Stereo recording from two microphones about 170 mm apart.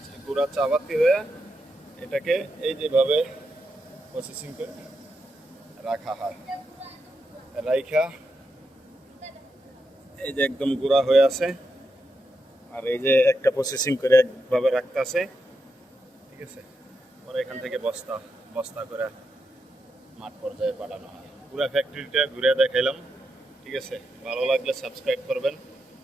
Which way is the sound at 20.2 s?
5° right (ahead or behind).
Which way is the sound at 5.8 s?
Centre (ahead or behind).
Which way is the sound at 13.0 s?
10° left (ahead or behind).